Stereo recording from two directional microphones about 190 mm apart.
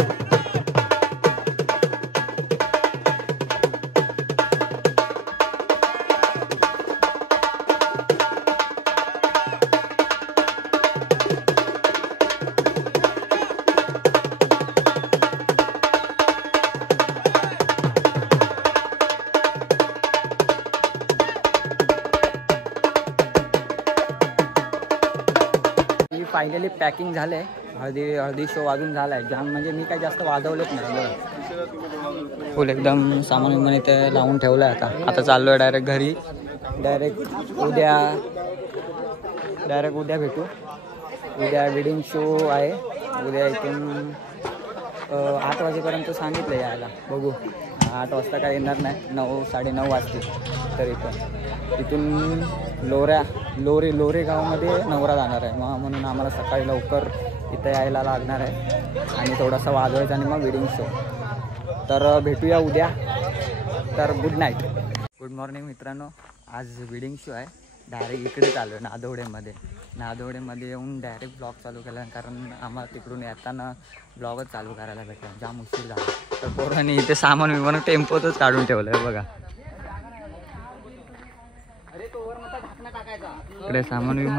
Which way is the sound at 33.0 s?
25° left (ahead or behind).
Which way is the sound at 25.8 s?
15° right (ahead or behind).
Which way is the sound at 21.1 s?
15° right (ahead or behind).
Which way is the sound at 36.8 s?
15° right (ahead or behind).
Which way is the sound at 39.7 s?
10° right (ahead or behind).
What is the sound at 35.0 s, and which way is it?
A man's voice, 5° left (ahead or behind).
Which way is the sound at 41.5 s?
10° right (ahead or behind).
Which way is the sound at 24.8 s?
15° right (ahead or behind).